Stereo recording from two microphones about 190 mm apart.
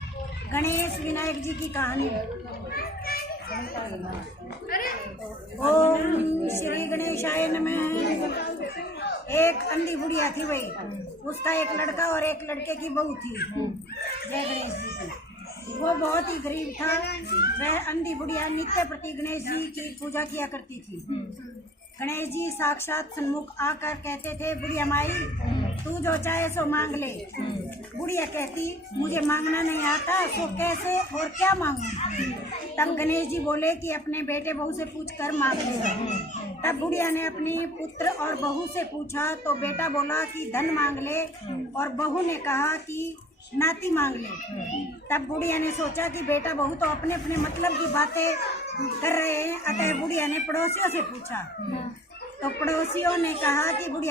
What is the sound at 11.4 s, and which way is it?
A man's voice, 10° left (ahead or behind).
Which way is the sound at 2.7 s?
55° left (ahead or behind).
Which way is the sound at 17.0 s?
60° left (ahead or behind).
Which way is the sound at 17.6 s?
10° left (ahead or behind).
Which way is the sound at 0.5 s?
10° left (ahead or behind).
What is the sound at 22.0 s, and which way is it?
A woman's voice, 10° left (ahead or behind).